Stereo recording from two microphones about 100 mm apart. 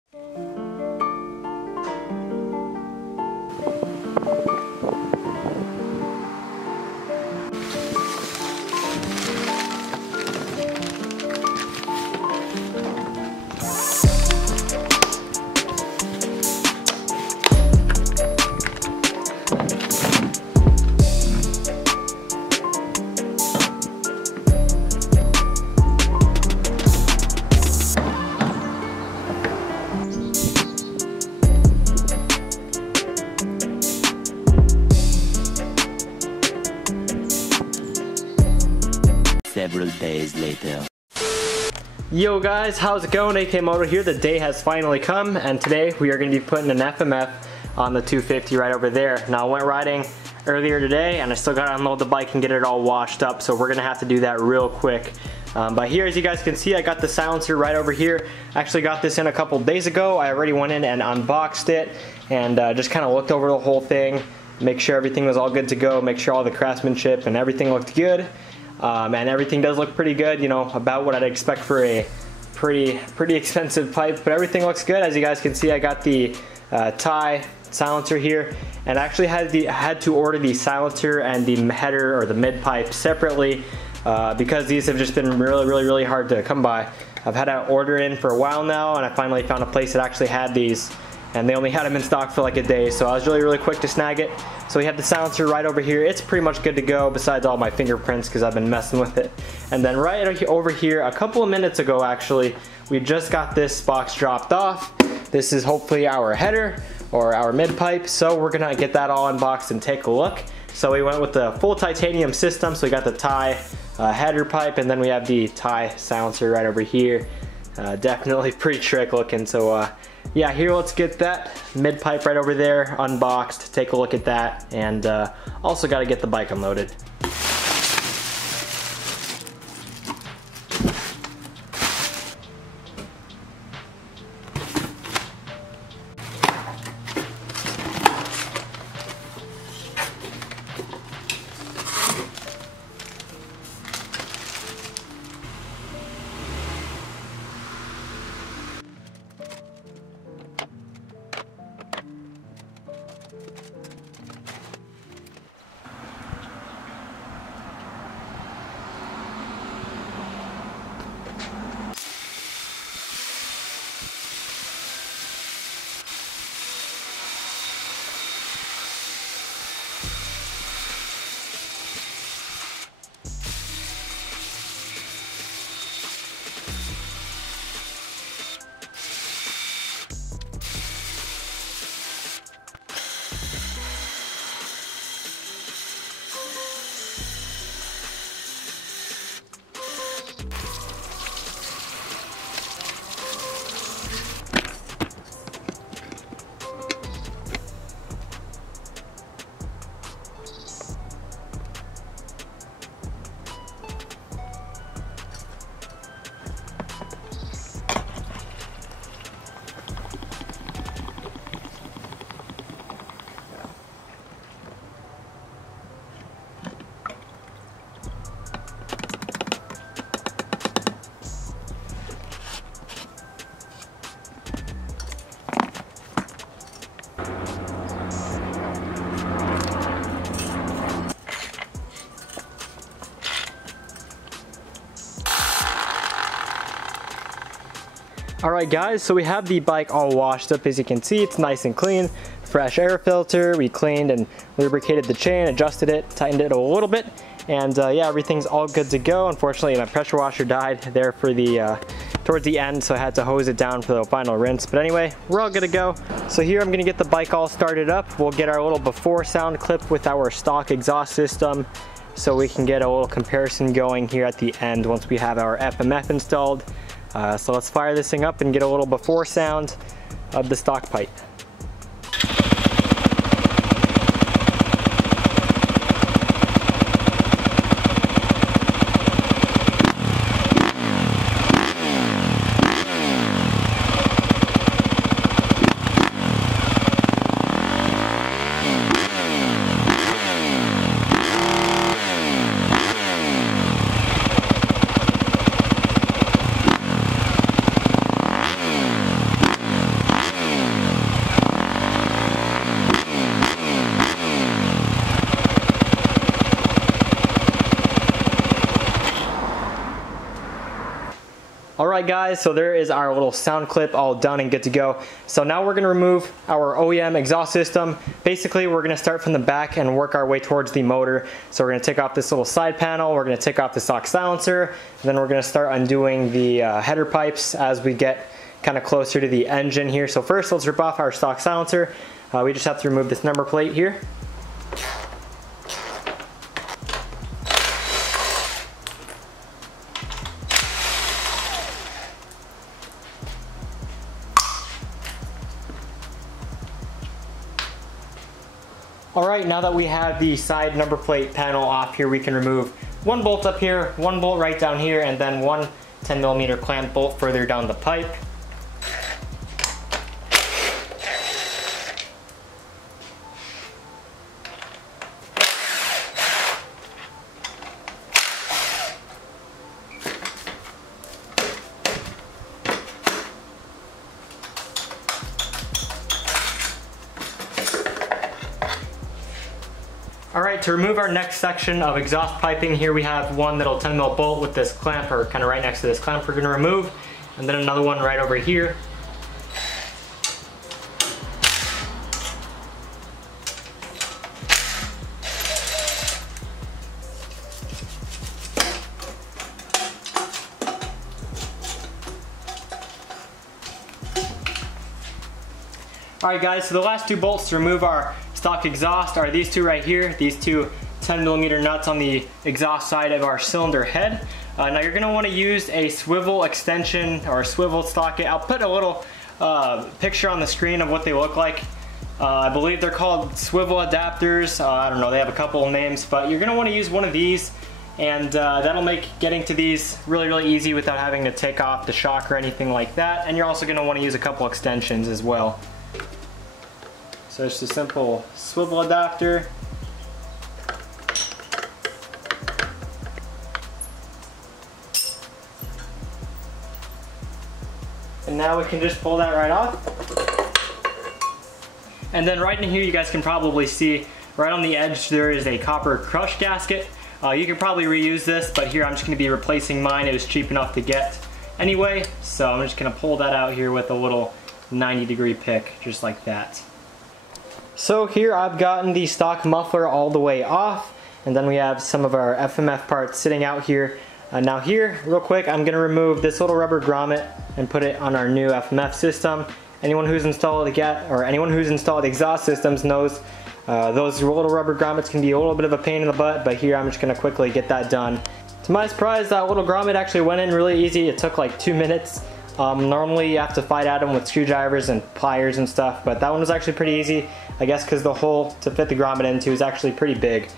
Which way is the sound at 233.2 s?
Centre (ahead or behind).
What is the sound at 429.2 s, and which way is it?
Speech, 45° left (ahead or behind).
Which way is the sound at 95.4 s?
5° right (ahead or behind).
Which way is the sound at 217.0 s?
15° left (ahead or behind).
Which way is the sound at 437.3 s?
35° left (ahead or behind).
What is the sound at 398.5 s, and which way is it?
Dishes, centre (ahead or behind).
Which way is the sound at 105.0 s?
10° left (ahead or behind).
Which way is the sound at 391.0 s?
5° left (ahead or behind).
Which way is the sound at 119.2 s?
5° right (ahead or behind).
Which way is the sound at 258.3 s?
5° right (ahead or behind).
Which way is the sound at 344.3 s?
Centre (ahead or behind).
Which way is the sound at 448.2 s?
30° right (ahead or behind).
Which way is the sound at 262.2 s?
Centre (ahead or behind).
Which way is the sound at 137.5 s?
15° left (ahead or behind).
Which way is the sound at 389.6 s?
15° left (ahead or behind).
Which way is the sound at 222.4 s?
10° left (ahead or behind).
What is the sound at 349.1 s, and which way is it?
Speech, 40° left (ahead or behind).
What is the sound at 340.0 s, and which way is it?
Typewriter, 15° left (ahead or behind).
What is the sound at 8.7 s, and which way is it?
Music, centre (ahead or behind).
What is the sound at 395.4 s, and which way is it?
Music, centre (ahead or behind).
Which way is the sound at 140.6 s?
Centre (ahead or behind).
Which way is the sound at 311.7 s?
5° right (ahead or behind).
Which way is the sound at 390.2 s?
Centre (ahead or behind).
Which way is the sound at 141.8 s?
15° right (ahead or behind).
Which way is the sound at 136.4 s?
5° right (ahead or behind).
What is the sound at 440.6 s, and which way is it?
Tick-tock, centre (ahead or behind).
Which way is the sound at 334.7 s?
Centre (ahead or behind).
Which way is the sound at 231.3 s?
Centre (ahead or behind).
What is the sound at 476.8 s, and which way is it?
Speech, 5° right (ahead or behind).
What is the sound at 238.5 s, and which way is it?
Speech, 5° right (ahead or behind).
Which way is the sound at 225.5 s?
Centre (ahead or behind).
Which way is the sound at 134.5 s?
10° right (ahead or behind).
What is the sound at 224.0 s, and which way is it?
Music, centre (ahead or behind).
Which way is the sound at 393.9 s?
Centre (ahead or behind).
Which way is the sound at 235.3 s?
15° right (ahead or behind).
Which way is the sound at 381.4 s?
25° left (ahead or behind).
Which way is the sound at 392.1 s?
5° left (ahead or behind).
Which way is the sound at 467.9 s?
5° right (ahead or behind).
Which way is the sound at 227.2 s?
Centre (ahead or behind).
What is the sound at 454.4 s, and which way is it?
Speech, 30° left (ahead or behind).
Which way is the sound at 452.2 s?
40° left (ahead or behind).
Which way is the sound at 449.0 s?
15° right (ahead or behind).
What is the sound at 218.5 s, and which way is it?
Typing, 10° left (ahead or behind).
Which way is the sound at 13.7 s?
Centre (ahead or behind).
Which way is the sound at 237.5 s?
Centre (ahead or behind).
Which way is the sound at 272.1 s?
10° left (ahead or behind).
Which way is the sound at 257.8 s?
20° right (ahead or behind).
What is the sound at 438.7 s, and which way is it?
Speech, 35° left (ahead or behind).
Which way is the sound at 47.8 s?
Centre (ahead or behind).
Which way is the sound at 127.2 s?
15° left (ahead or behind).